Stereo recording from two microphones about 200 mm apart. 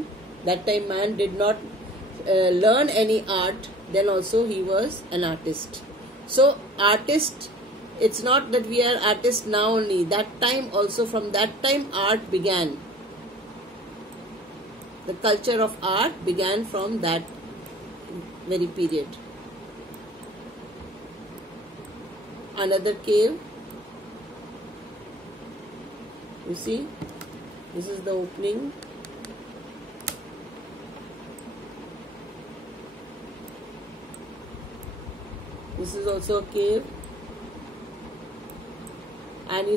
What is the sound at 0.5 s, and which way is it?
Speech, 25° right (ahead or behind).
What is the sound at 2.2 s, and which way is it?
Speech, 25° right (ahead or behind).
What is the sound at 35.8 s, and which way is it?
Speech, 25° right (ahead or behind).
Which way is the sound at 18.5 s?
25° right (ahead or behind).